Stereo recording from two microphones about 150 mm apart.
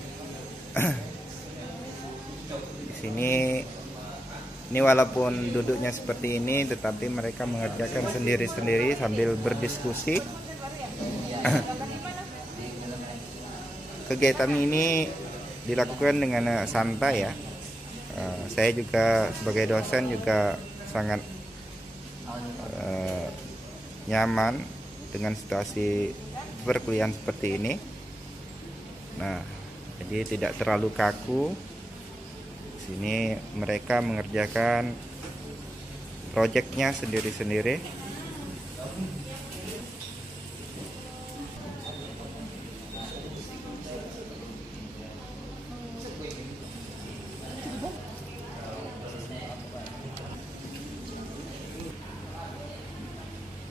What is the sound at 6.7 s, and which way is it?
A man's voice, 5° left (ahead or behind).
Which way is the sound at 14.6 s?
15° left (ahead or behind).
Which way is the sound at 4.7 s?
15° left (ahead or behind).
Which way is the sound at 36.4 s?
Centre (ahead or behind).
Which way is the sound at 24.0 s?
Centre (ahead or behind).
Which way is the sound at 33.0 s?
Centre (ahead or behind).